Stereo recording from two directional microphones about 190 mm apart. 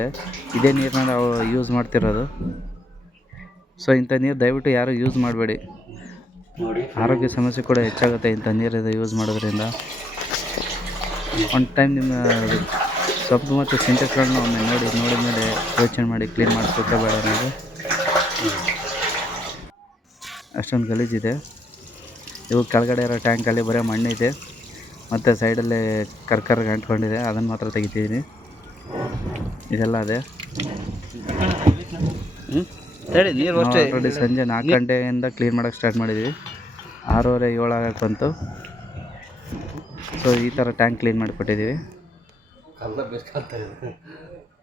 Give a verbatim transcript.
ಇದೇ ನೀರನ್ನ ನಾವು ಯೂಸ್ ಮಾಡ್ತಿರೋದು. ಸೊ ಇಂಥ ನೀರು ದಯವಿಟ್ಟು ಯಾರು ಯೂಸ್ ಮಾಡಬೇಡಿ. ಆರೋಗ್ಯ ಸಮಸ್ಯೆ ಕೂಡ ಹೆಚ್ಚಾಗುತ್ತೆ ಇಂಥ ನೀರು ಯೂಸ್ ಮಾಡೋದ್ರಿಂದ. ಒನ್ ಟೈಮ್ ನಿಮ್ಮ ಸೊಪ್ಪು ಮತ್ತು ಸಿಂಟೆಕ್ಸ್ಗಳನ್ನ ಒಮ್ಮೆ ನೋಡಿ ನೋಡಿದ ಮೇಲೆ ಯೋಚನೆ ಮಾಡಿ ಕ್ಲೀನ್ ಮಾಡಿಸ್ಬೇಕ ಬೇಡ ಅನ್ನೋದು. ಅಷ್ಟೊಂದು ಗಲೀಜಿದೆ. ಇವು ಕೆಳಗಡೆ ಇರೋ ಟ್ಯಾಂಕಲ್ಲಿ ಬರೀ ಮಣ್ಣಿದೆ ಮತ್ತು ಸೈಡಲ್ಲಿ ಕರ್ಕರ್ಗೆ ಅಂಟ್ಕೊಂಡಿದೆ, ಅದನ್ನು ಮಾತ್ರ ತೆಗಿತಿದ್ದೀನಿ. ಇದೆಲ್ಲ ಅದೇ. ಆಲ್ರೆಡಿ ಸಂಜೆ ನಾಲ್ಕು ಗಂಟೆಯಿಂದ ಕ್ಲೀನ್ ಮಾಡೋಕ್ಕೆ ಸ್ಟಾರ್ಟ್ ಮಾಡಿದ್ವಿ. ಆರೂವರೆ ಏಳು ಆಗಕ್ಕೆ ಬಂತು. ಸೊ ಈ ಥರ ಟ್ಯಾಂಕ್ ಕ್ಲೀನ್ ಮಾಡಿಕೊಟ್ಟಿದ್ದೀವಿ.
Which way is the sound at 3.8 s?
Centre (ahead or behind).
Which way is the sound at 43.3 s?
50° right (ahead or behind).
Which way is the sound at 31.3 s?
40° right (ahead or behind).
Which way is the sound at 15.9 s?
10° left (ahead or behind).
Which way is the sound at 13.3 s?
10° left (ahead or behind).